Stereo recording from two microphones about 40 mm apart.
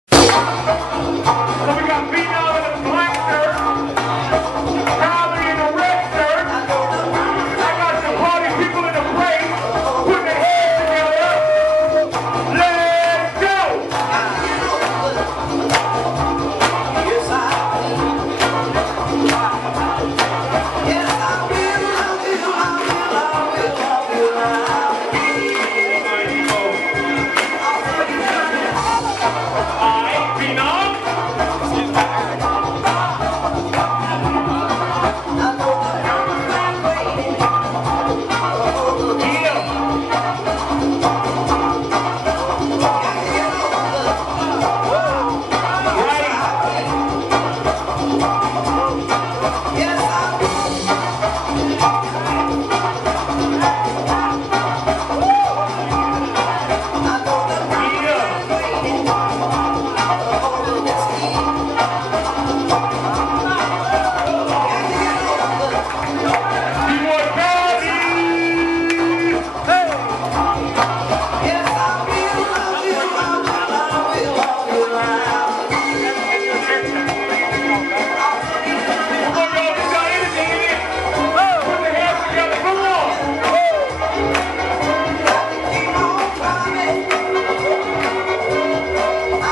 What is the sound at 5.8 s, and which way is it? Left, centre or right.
Music, centre.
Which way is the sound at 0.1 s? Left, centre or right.
Right.